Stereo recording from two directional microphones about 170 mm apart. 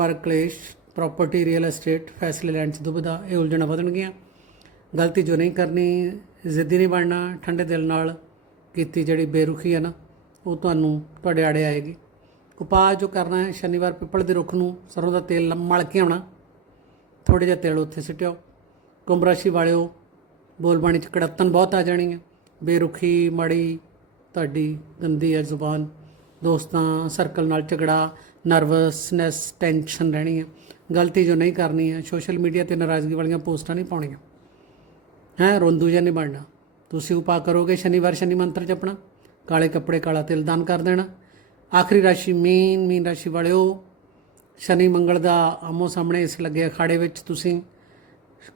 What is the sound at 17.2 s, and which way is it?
Speech, 50° right (ahead or behind).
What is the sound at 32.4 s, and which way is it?
A man's voice, 55° right (ahead or behind).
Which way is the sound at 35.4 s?
55° right (ahead or behind).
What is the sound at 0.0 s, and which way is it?
Speech, 55° right (ahead or behind).